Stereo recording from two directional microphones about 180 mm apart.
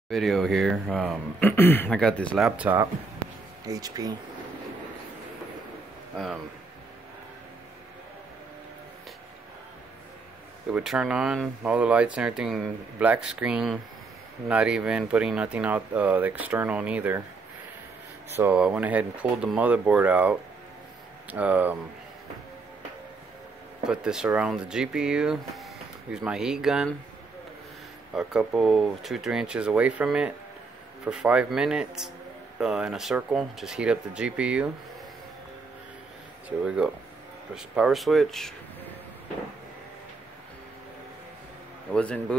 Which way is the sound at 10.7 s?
5° right (ahead or behind).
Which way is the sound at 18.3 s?
10° right (ahead or behind).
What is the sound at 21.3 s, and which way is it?
Speech, 10° right (ahead or behind).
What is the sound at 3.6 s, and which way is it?
Speech, 20° right (ahead or behind).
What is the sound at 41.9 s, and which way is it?
Speech, 5° left (ahead or behind).